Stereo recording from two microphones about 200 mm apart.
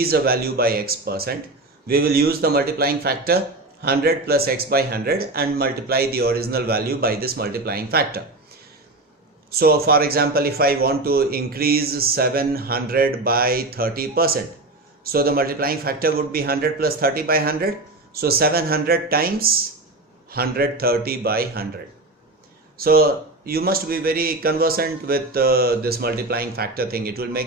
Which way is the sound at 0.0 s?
50° right (ahead or behind).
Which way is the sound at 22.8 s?
50° right (ahead or behind).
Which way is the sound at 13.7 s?
50° right (ahead or behind).